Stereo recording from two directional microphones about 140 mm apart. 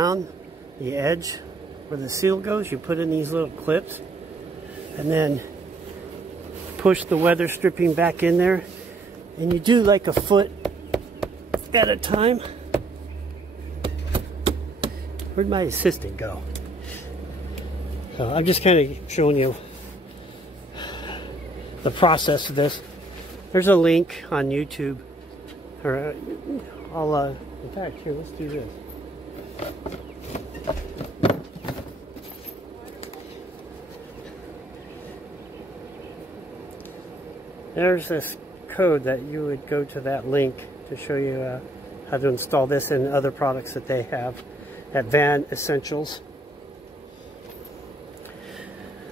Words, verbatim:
Down the edge where the seal goes, you put in these little clips and then push the weather stripping back in there, and you do like a foot at a time. Where'd my assistant go? So I'm just kind of showing you the process of this. There's a link on YouTube, or uh, I'll uh, in fact here, let's do this. There's this code that you would go to that link to show you uh, how to install this and other products that they have at Van Essentials.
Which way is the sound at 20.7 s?
30° left (ahead or behind).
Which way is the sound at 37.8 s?
15° left (ahead or behind).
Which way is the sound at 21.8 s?
35° left (ahead or behind).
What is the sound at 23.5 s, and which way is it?
Speech, 15° left (ahead or behind).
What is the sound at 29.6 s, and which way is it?
Walk, 50° left (ahead or behind).